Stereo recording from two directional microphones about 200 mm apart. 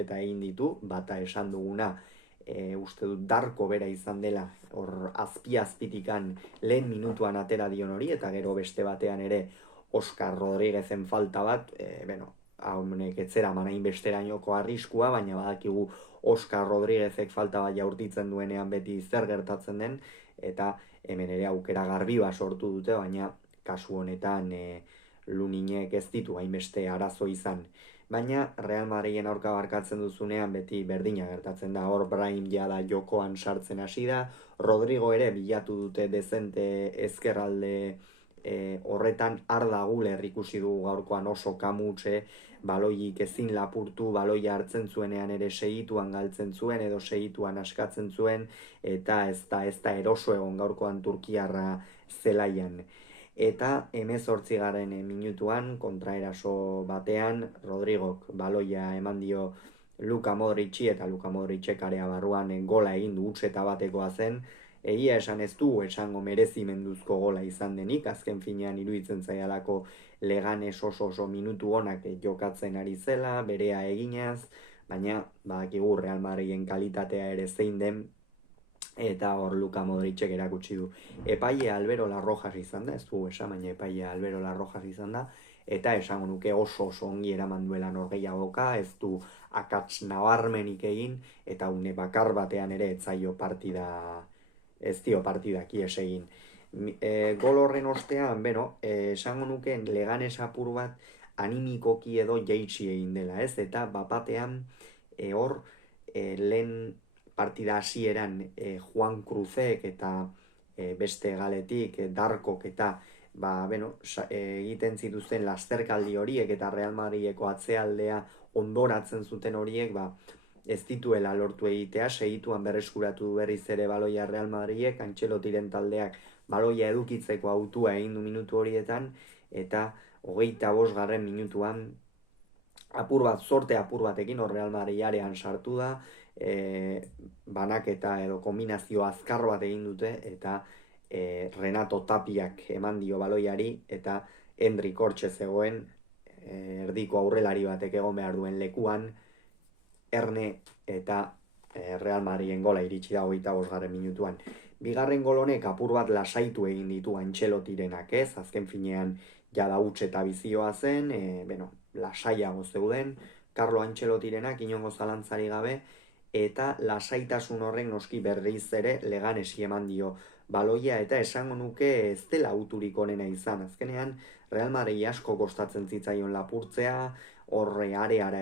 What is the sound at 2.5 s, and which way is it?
Speech, 20° left (ahead or behind).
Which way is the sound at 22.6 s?
20° left (ahead or behind).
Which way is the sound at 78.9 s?
20° left (ahead or behind).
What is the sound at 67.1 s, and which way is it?
Speech, 20° left (ahead or behind).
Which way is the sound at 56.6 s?
35° left (ahead or behind).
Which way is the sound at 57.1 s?
20° left (ahead or behind).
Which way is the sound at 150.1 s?
25° left (ahead or behind).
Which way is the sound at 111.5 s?
20° left (ahead or behind).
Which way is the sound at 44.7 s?
25° left (ahead or behind).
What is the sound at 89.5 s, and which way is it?
Speech, 25° left (ahead or behind).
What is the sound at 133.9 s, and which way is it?
Speech, 20° left (ahead or behind).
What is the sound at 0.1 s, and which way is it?
Speech, 20° left (ahead or behind).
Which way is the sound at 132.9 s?
20° left (ahead or behind).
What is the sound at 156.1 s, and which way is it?
Speech, 15° left (ahead or behind).